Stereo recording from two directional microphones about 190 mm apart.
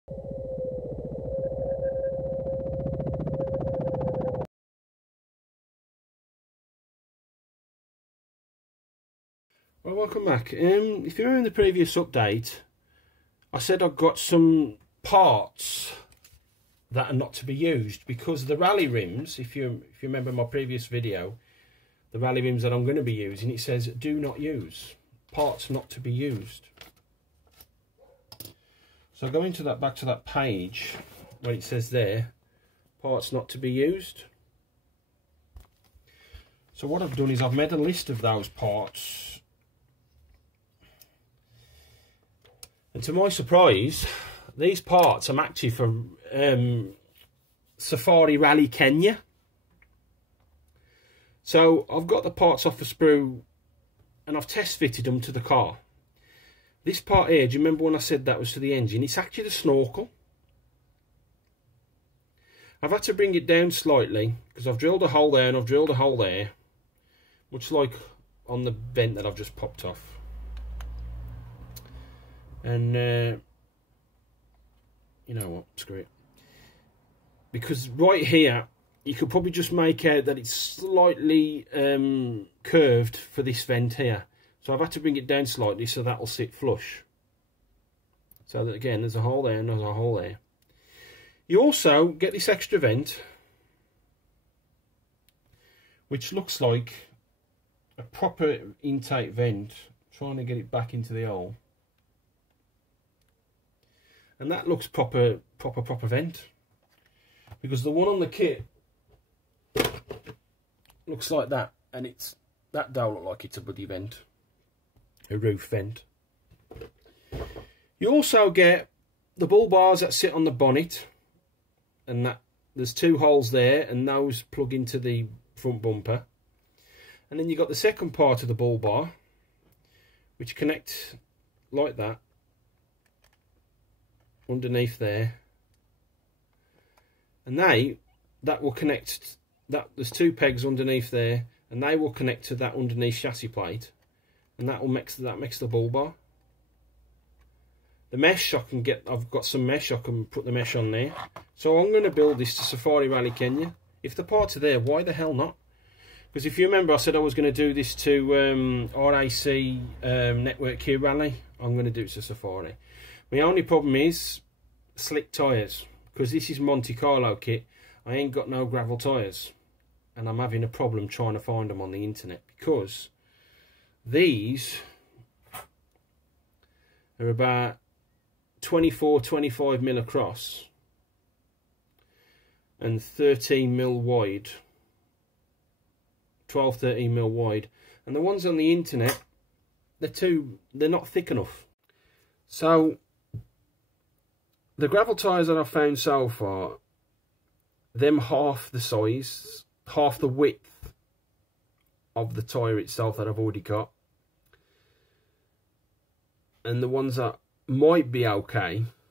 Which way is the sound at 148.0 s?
50° left (ahead or behind).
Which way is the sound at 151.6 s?
50° left (ahead or behind).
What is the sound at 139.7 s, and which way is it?
Speech, 50° left (ahead or behind).